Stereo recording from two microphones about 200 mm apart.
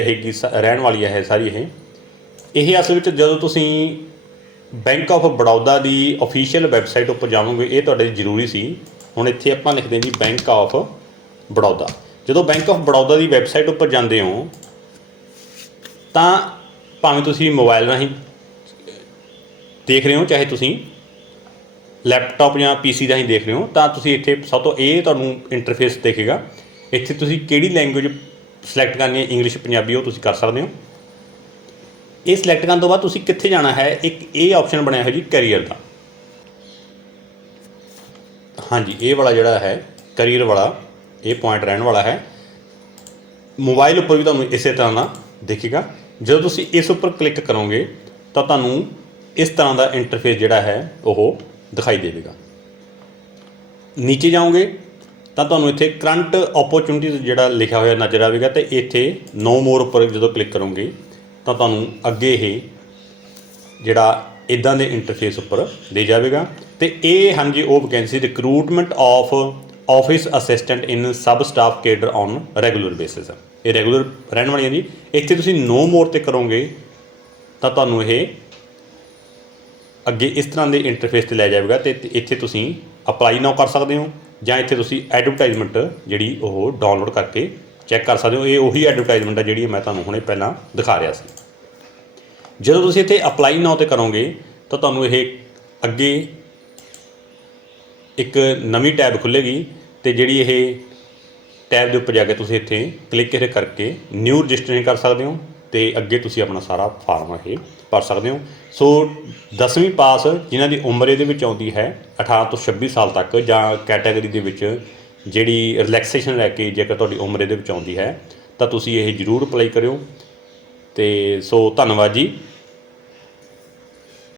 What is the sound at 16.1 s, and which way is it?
Speech, 20° left (ahead or behind).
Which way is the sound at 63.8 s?
20° left (ahead or behind).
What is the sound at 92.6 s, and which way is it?
Speech, 20° left (ahead or behind).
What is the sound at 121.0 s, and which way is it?
A man's voice, 25° left (ahead or behind).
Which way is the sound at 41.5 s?
20° left (ahead or behind).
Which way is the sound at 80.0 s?
20° left (ahead or behind).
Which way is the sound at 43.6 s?
20° left (ahead or behind).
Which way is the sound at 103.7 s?
20° left (ahead or behind).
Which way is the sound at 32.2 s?
20° left (ahead or behind).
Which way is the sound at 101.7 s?
20° left (ahead or behind).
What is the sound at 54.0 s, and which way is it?
A man's voice, 20° left (ahead or behind).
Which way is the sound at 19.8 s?
25° left (ahead or behind).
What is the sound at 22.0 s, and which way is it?
A man's voice, 20° left (ahead or behind).